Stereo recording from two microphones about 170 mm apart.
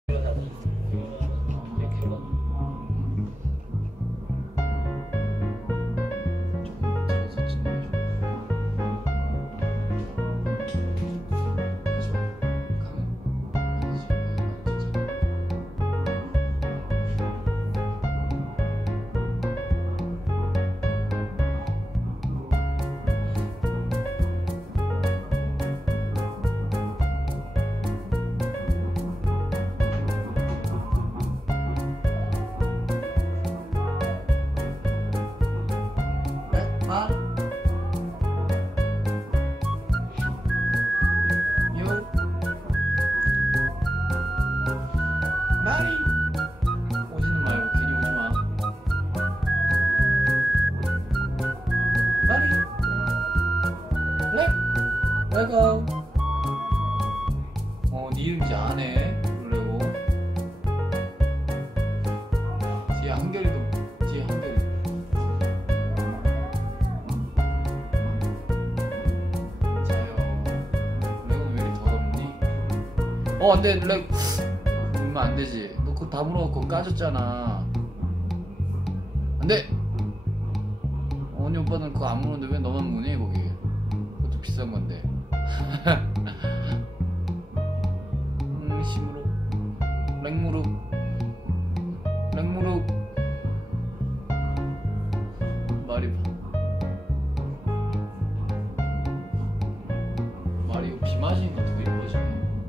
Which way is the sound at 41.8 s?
Centre (ahead or behind).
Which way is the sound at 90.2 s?
25° right (ahead or behind).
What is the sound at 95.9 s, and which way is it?
Music, 25° right (ahead or behind).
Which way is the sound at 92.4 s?
25° right (ahead or behind).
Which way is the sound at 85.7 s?
25° right (ahead or behind).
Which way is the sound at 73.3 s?
20° right (ahead or behind).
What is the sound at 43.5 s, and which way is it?
Music, centre (ahead or behind).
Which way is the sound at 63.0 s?
30° right (ahead or behind).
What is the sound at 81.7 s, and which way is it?
A man's voice, 25° right (ahead or behind).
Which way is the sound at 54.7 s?
Centre (ahead or behind).